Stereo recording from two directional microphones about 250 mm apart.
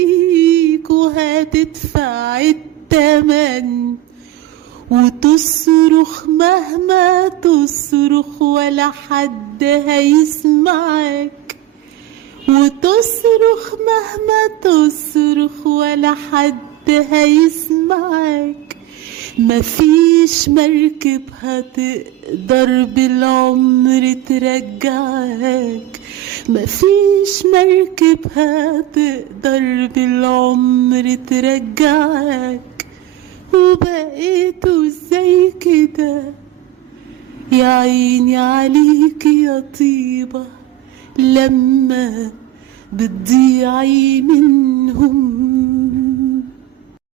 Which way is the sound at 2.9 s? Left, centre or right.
Right.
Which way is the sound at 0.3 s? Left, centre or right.
Right.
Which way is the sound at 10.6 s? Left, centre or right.
Right.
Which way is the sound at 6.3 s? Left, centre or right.
Right.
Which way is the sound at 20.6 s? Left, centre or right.
Right.